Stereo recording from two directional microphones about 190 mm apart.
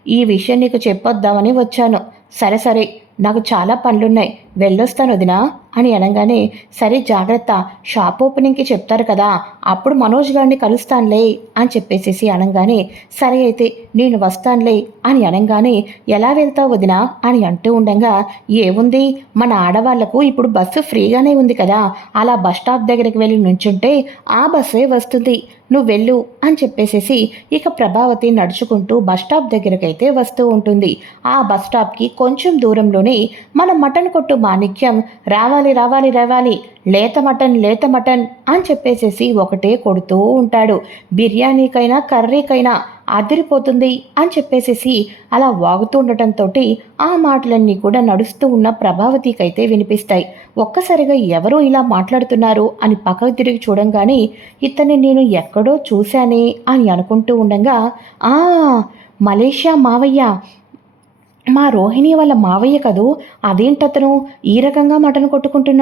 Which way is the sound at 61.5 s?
35° right (ahead or behind).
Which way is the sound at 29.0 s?
45° right (ahead or behind).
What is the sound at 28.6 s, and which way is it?
A woman's voice, 35° right (ahead or behind).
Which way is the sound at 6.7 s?
35° right (ahead or behind).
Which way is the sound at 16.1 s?
35° right (ahead or behind).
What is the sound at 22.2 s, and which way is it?
A woman's voice, 35° right (ahead or behind).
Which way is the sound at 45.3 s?
35° right (ahead or behind).